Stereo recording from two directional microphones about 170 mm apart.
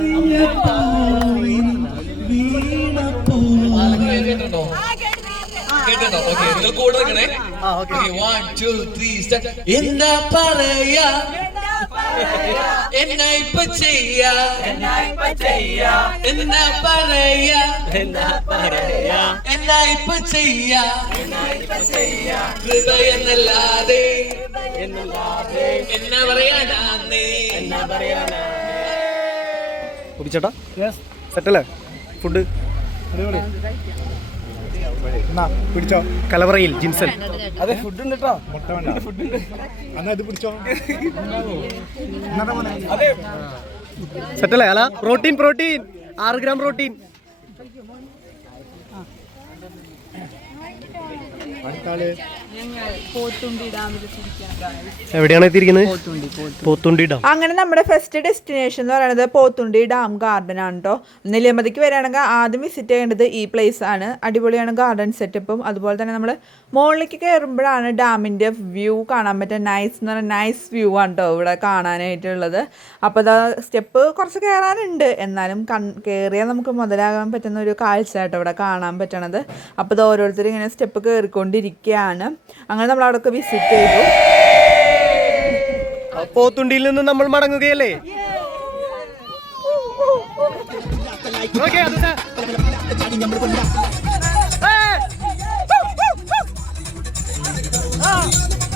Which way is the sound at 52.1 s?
55° left (ahead or behind).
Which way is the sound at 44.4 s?
5° left (ahead or behind).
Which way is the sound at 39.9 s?
50° left (ahead or behind).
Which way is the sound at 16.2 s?
65° left (ahead or behind).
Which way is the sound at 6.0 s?
60° left (ahead or behind).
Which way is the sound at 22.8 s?
50° left (ahead or behind).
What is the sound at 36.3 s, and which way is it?
A man's voice, 10° left (ahead or behind).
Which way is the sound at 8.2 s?
55° left (ahead or behind).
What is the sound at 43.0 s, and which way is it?
Speech, 35° left (ahead or behind).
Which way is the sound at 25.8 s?
55° left (ahead or behind).